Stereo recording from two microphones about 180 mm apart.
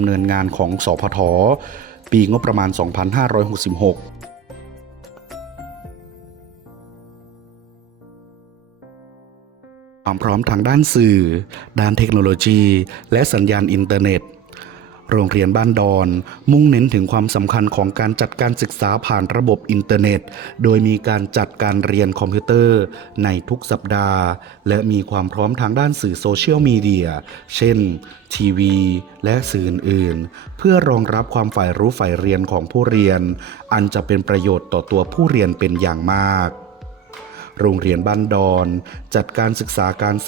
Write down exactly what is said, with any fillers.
ดำเนินงานของสพท.ปีงบประมาณ สองพันห้าร้อยหกสิบหกความพร้อมทางด้านสื่อด้านเทคโนโลยีและสัญญาณอินเทอร์เน็ตโรงเรียนบ้านดอนมุ่งเน้นถึงความสำคัญของการจัดการศึกษาผ่านระบบอินเทอร์เน็ตโดยมีการจัดการเรียนคอมพิวเตอร์ในทุกสัปดาห์และมีความพร้อมทางด้านสื่อโซเชียลมีเดียเช่นทีวีและสื่ออื่นๆเพื่อรองรับความใฝ่รู้ใฝ่เรียนของผู้เรียนอันจะเป็นประโยชน์ต่อตัวผู้เรียนเป็นอย่างมากโรงเรียนบ้านดอนจัดการศึกษาการส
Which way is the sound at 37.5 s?
55° right (ahead or behind).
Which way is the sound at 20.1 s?
60° right (ahead or behind).